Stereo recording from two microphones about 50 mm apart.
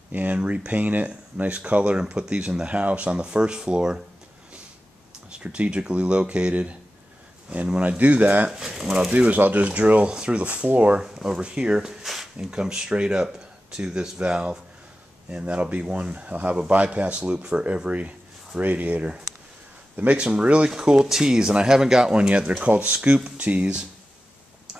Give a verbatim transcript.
and repaint it nice color and put these in the house on the first floor, strategically located. And when I do that, what I'll do is I'll just drill through the floor over here and come straight up to this valve, and that'll be one. I'll have a bypass loop for every radiator. They make some really cool tees, and I haven't got one yet. They're called scoop tees.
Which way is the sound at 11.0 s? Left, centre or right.
Centre.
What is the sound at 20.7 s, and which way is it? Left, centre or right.
Speech, centre.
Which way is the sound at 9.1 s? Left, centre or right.
Right.